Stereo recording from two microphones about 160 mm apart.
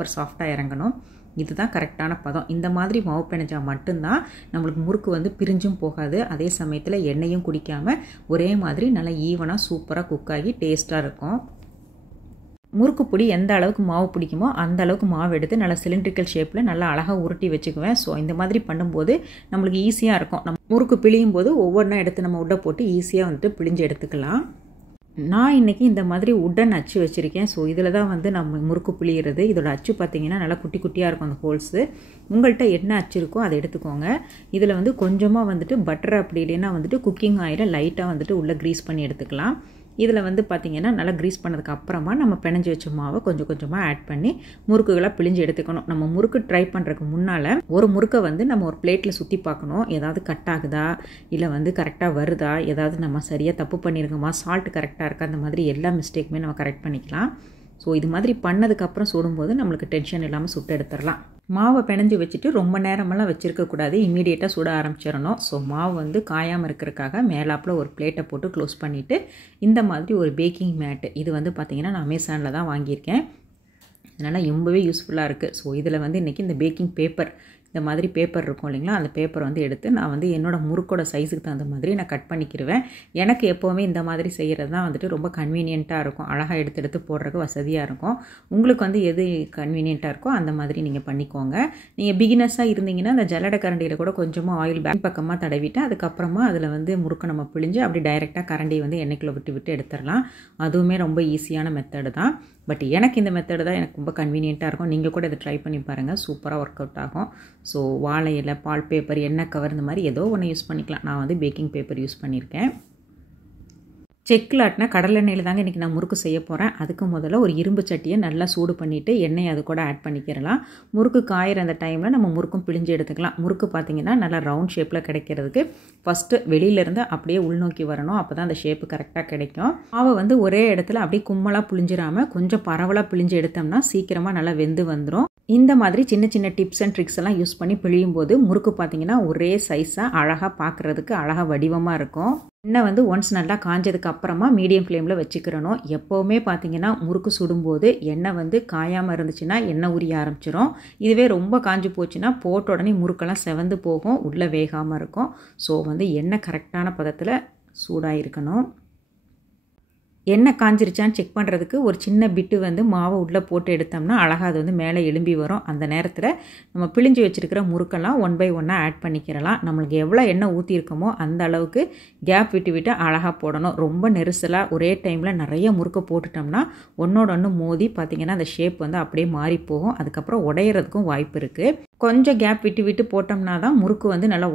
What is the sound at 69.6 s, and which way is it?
Speech, 10° right (ahead or behind).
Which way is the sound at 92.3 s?
10° right (ahead or behind).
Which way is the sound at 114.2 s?
15° right (ahead or behind).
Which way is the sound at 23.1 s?
15° right (ahead or behind).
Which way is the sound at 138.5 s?
10° right (ahead or behind).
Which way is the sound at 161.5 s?
10° right (ahead or behind).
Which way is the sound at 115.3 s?
10° right (ahead or behind).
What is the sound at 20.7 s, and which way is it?
Speech, 15° right (ahead or behind).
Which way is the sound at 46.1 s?
5° right (ahead or behind).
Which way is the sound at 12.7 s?
10° right (ahead or behind).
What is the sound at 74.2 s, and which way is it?
Speech, 10° right (ahead or behind).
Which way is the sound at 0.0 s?
10° right (ahead or behind).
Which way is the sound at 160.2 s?
10° right (ahead or behind).